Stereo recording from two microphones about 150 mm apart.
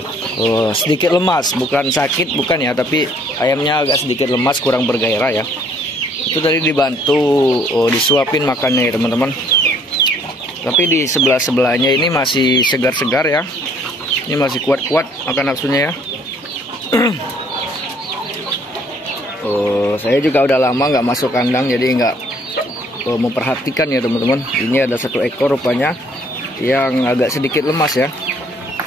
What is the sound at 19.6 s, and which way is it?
Speech, 10° left (ahead or behind).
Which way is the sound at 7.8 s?
20° left (ahead or behind).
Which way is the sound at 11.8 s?
30° left (ahead or behind).